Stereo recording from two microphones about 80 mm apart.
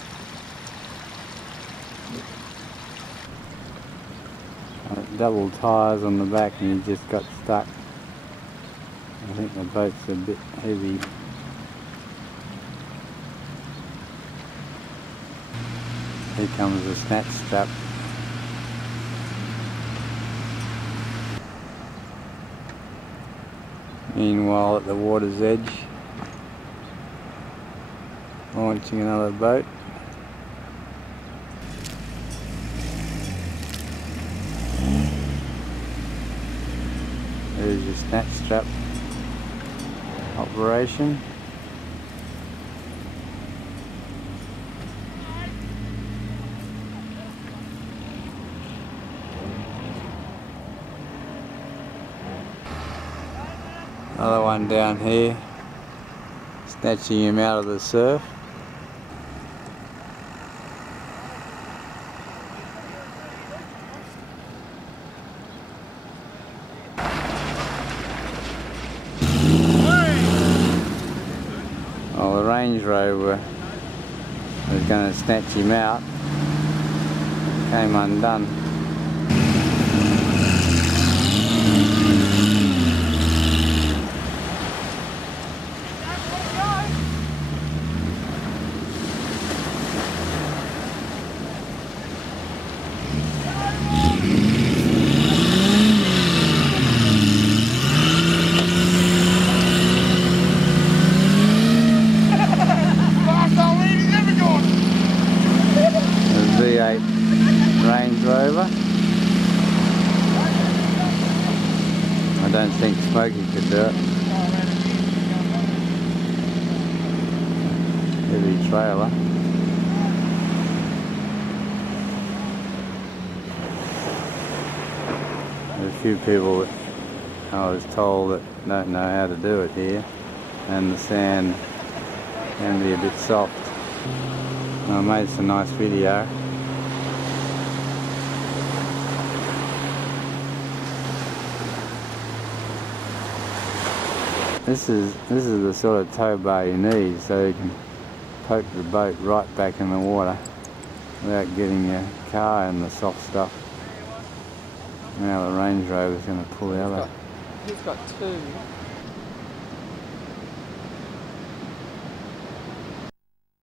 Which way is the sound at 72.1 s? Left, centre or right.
Left.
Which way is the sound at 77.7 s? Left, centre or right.
Left.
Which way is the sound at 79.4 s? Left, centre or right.
Centre.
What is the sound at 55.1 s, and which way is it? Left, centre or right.
Speech, left.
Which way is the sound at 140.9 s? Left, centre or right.
Left.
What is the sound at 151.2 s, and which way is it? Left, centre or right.
Speech, left.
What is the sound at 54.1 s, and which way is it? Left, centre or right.
Vehicle, centre.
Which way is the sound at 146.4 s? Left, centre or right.
Left.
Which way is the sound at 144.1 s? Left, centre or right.
Left.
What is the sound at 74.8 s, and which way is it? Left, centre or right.
Speech, left.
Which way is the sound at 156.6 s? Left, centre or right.
Left.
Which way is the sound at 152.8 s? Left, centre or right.
Left.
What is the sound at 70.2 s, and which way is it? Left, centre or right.
Vehicle, centre.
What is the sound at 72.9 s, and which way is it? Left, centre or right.
Speech, left.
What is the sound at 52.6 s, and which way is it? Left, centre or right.
Vehicle, centre.